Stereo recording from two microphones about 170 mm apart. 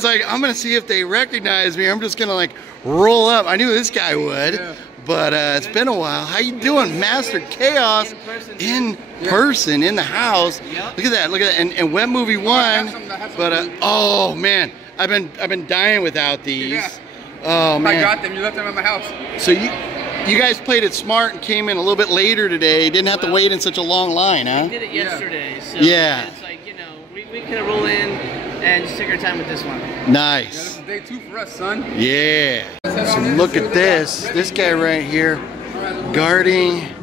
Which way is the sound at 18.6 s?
15° left (ahead or behind).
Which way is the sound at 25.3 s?
30° left (ahead or behind).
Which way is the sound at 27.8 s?
25° left (ahead or behind).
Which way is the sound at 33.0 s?
Centre (ahead or behind).